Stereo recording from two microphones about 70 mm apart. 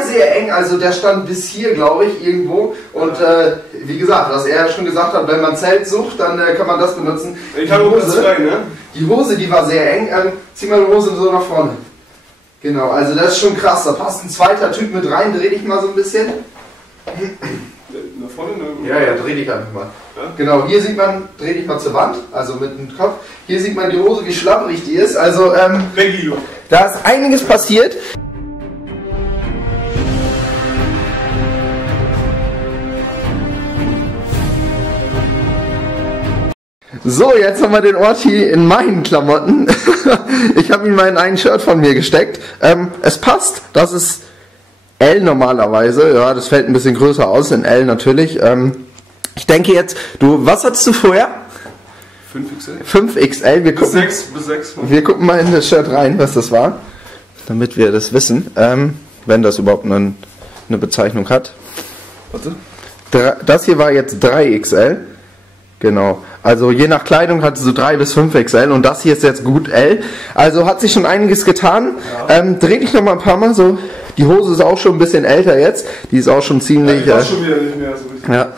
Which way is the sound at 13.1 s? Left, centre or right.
Centre.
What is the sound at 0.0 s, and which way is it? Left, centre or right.
A man's voice, centre.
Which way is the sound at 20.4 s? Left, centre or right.
Centre.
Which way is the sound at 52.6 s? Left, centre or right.
Centre.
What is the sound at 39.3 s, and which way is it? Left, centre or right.
Speech, centre.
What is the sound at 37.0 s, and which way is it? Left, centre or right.
Speech, centre.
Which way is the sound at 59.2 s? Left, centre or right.
Centre.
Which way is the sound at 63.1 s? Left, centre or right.
Centre.